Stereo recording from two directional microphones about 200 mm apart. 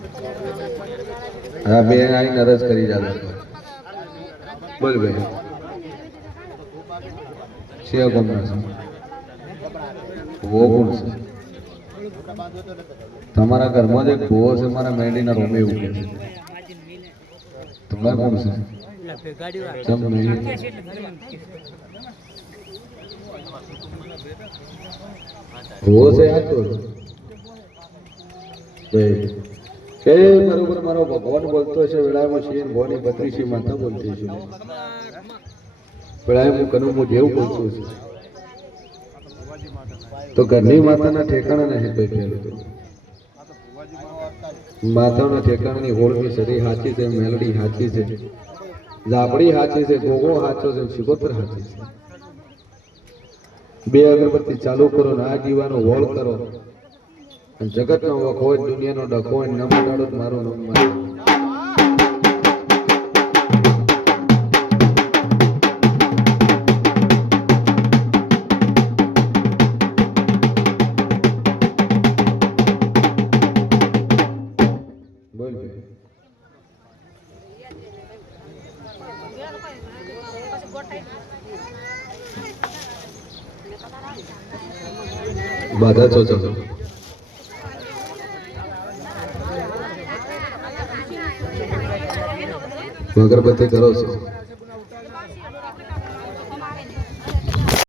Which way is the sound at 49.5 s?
15° right (ahead or behind).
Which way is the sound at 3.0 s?
5° right (ahead or behind).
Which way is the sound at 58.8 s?
15° right (ahead or behind).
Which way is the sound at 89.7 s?
55° right (ahead or behind).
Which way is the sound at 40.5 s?
15° right (ahead or behind).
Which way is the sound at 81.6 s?
55° right (ahead or behind).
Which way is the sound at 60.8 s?
35° left (ahead or behind).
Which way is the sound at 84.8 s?
50° right (ahead or behind).